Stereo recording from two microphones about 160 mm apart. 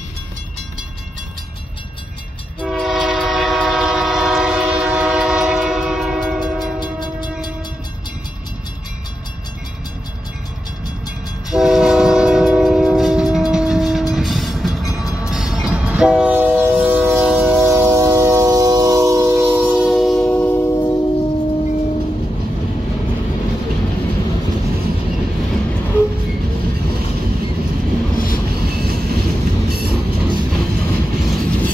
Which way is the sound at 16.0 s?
5° right (ahead or behind).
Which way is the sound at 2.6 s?
5° left (ahead or behind).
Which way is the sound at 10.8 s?
25° left (ahead or behind).